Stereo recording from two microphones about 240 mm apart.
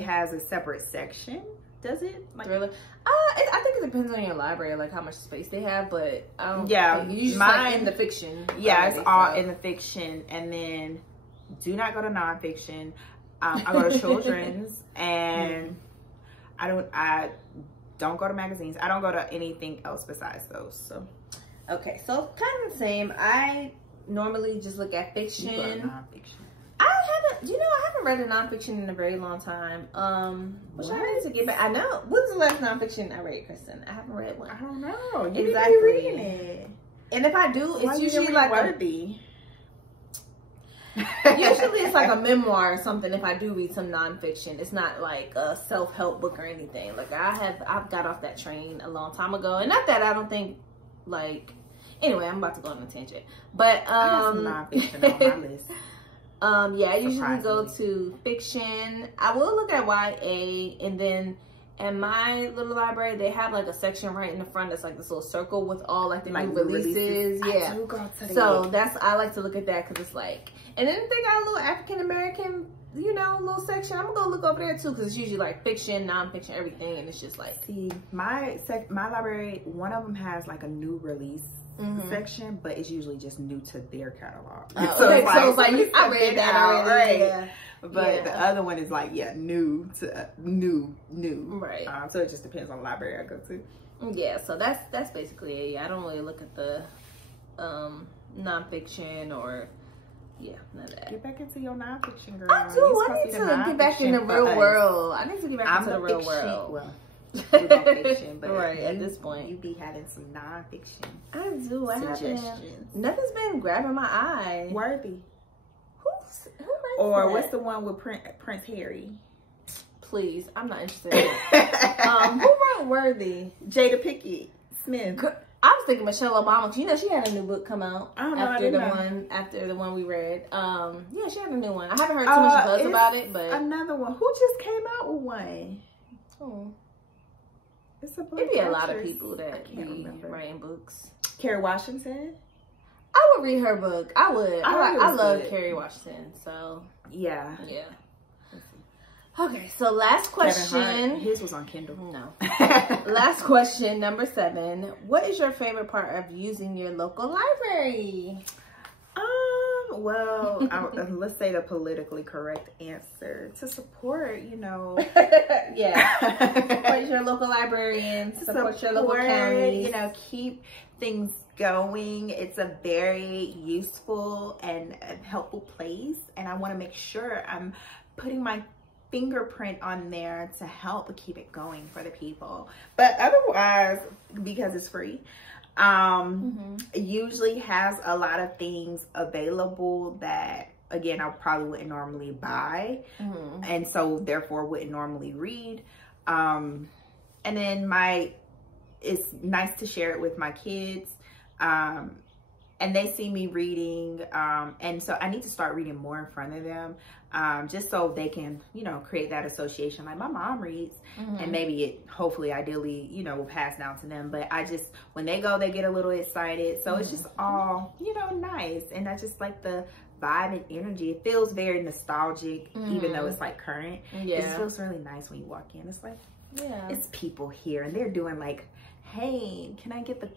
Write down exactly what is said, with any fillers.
has a separate section, does it? Like, really? Uh, it, I think it depends on your library, like how much space they have, but I don't yeah, you just mine, like in the fiction. Yeah, it's all so. in the fiction, and then do not go to nonfiction. Um, I go to children's, and I don't. I don't go to magazines. I don't go to anything else besides those. So, okay, so kind of the same. I normally just look at fiction. You go to nonfiction. I haven't, you know, I haven't read a nonfiction in a very long time. Um, which what? I need to get back. I know. What was the last nonfiction I read, Kristen? I haven't read one. I don't know. You exactly. Need to be reading it. And if I do, it's usually like a be. Usually it's like a memoir or something. If I do read some nonfiction, it's not like a self-help book or anything. Like I have, I've got off that train a long time ago, and not that I don't think like. Anyway, I'm about to go on a tangent, but um, I got some nonfiction on my list. Um, yeah, I usually go to fiction. I will look at Y A, and then in my little library, they have like a section right in the front that's like this little circle with all like the like new releases. releases. Yeah. So that's, I like to look at that because it's like, and then they got a little African-American, you know, little section. I'm gonna go look over there too because it's usually like fiction, non-fiction, everything. And it's just like, see, my sec my library, one of them has like a new release Mm-hmm. section, but it's usually just new to their catalog. Oh, so, okay. it's like, so it's like, so I read that out, right? Yeah. But yeah. the other one is like, yeah, new to uh, new, new. Right. Um, so it just depends on the library I go to. Yeah. So that's that's basically it. Yeah, I don't really look at the um, nonfiction or yeah, none of that. Get back into your nonfiction, girl. I do. I need to get back in the real world. I need to get back I'm into the real fiction. world. Well, fiction, but right you, at this point you be having some non-fiction I do I suggestions. Nothing's been grabbing my eye. Worthy. Who's who or that? What's the one with Prince, Prince Harry? Please, I'm not interested in that. um who wrote Worthy? Jada Pinkett Smith. I was thinking Michelle Obama. You know she had a new book come out I don't know, after I the know. one after the one we read. Um yeah, she had a new one. I haven't heard too uh, much buzz about it, but another one. Who just came out with one? Oh. It's a It'd be a lot of people that be remember. writing books. Kerry Washington. I would read her book. I would. I, I, I love Kerry Washington. So yeah, yeah. Okay, so last question. His was on Kindle. No. Last question, number seven. What is your favorite part of using your local library? Um. Well, I, let's say the politically correct answer to support. You know. Yeah. Support your local librarians. Support, support your local counties. You know, keep things going. It's a very useful and helpful place, and I want to make sure I'm putting my fingerprint on there to help keep it going for the people. But otherwise, because it's free, um mm-hmm. usually has a lot of things available that again I probably wouldn't normally buy, mm-hmm. and so therefore wouldn't normally read. Um and then my it's nice to share it with my kids, um and they see me reading, um and so I need to start reading more in front of them, um just so they can, you know, create that association like my mom reads, mm-hmm. and maybe it hopefully ideally, you know, will pass down to them. But I just, when they go, they get a little excited, so mm-hmm. it's just all, you know, nice. And I just like the vibe and energy. It feels very nostalgic, mm-hmm. even though it's like current. Yeah, it feels really nice when you walk in. It's like, yeah, it's people here and they're doing like, hey, can I get the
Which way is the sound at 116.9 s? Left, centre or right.
Centre.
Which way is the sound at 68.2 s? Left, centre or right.
Centre.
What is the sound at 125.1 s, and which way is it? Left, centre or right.
Speech, centre.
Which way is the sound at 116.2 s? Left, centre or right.
Centre.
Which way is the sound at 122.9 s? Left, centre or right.
Centre.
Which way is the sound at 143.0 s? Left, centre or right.
Centre.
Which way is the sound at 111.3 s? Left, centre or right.
Centre.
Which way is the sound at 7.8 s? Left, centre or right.
Centre.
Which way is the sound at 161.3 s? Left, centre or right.
Centre.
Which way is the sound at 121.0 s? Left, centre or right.
Centre.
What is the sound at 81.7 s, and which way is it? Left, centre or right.
A woman's voice, centre.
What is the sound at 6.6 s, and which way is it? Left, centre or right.
Speech, centre.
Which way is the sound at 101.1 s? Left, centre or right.
Centre.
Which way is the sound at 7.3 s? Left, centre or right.
Centre.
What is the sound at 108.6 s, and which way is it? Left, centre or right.
A woman's voice, centre.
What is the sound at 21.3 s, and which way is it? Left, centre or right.
A woman's voice, centre.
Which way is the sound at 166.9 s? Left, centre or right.
Centre.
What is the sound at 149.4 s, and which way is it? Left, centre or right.
A woman's voice, centre.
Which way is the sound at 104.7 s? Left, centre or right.
Centre.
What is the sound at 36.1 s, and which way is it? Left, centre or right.
Speech, centre.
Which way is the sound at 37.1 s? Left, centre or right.
Centre.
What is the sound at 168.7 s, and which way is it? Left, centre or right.
A woman's voice, centre.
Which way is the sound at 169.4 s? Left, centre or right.
Centre.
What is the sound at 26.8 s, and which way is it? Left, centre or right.
A woman's voice, centre.